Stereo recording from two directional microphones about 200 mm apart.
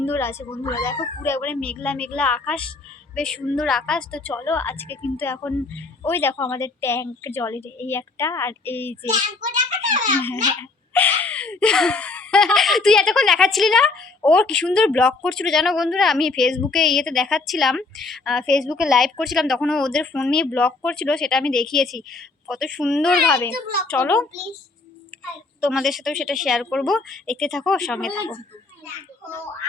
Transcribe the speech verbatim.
সুন্দর আছে বন্ধুরা, দেখো পুরো একবারে মেঘলা মেঘলা আকাশ, বেশ সুন্দর আকাশ। তো চলো আজকে কিন্তু এখন ওই দেখো আমাদের ট্যাঙ্ক জলের এই একটা, আর এই যে তুই এতক্ষণ দেখাচ্ছিলি না ও কি সুন্দর ব্লগ করছিল জানো বন্ধুরা। আমি ফেসবুকে ইয়েতে দেখাচ্ছিলাম, ফেসবুকে লাইভ করছিলাম, তখন ওদের ফোন নিয়ে ব্লগ করছিল, সেটা আমি দেখিয়েছি কত সুন্দরভাবে। চলো তোমাদের সাথেও সেটা শেয়ার করব, দেখতে থাকো, সঙ্গে থাকো।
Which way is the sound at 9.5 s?
40° right (ahead or behind).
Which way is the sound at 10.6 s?
10° left (ahead or behind).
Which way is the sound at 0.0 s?
10° left (ahead or behind).